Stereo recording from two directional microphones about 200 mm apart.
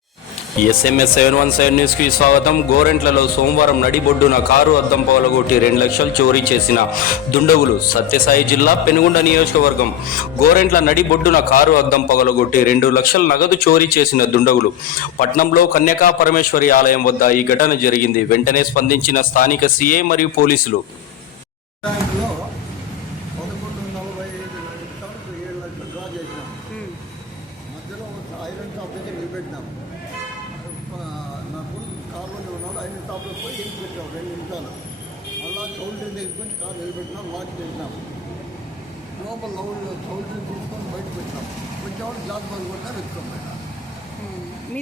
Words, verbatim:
SMS seven one seven news కి స్వాగతం. గోరెంట్లలో సోమవారం నడిబొడ్డున కారు అద్దం పగలగొట్టి రెండు లక్షలు చోరీ చేసిన దుండగులు. సత్యసాయి జిల్లా పెనుగొండ నియోజకవర్గం గోరెంట్ల నడిబొడ్డున కారు అద్దం పగలగొట్టి రెండు లక్షల నగదు చోరీ చేసిన దుండగులు. పట్నంలో కన్యకా పరమేశ్వరి ఆలయం వద్ద ఈ ఘటన జరిగింది. వెంటనే స్పందించిన స్థానిక సీఏ మరియు పోలీసులు. ఐరన్ షాప్ దగ్గర నిలబెట్టినాం. నాకు కార్లోనే ఉన్నాడు. ఐరన్ షాప్లో పోయి వెళ్ళి పెట్టాం రెండు నిమిషాలు. అలా కౌంటర్ దగ్గర నుంచి కారు నిలబెట్టినాం. లాక్ చేసినాం. లోపల కౌంటర్ తీసుకొని బయట పెట్టినాం. కొంచెం జాబ్ బంద్ కొట్టినా వెతుకోం.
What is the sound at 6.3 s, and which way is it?
A man's voice, 45° left (ahead or behind).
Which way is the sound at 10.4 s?
45° left (ahead or behind).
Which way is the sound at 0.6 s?
45° left (ahead or behind).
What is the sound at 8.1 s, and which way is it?
A man's voice, 45° left (ahead or behind).